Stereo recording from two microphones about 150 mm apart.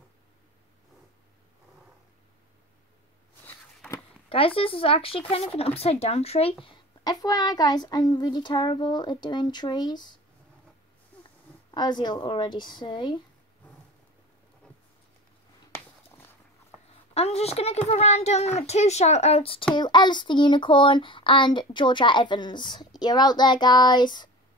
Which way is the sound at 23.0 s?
30° left (ahead or behind).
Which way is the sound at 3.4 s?
10° left (ahead or behind).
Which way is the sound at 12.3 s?
30° left (ahead or behind).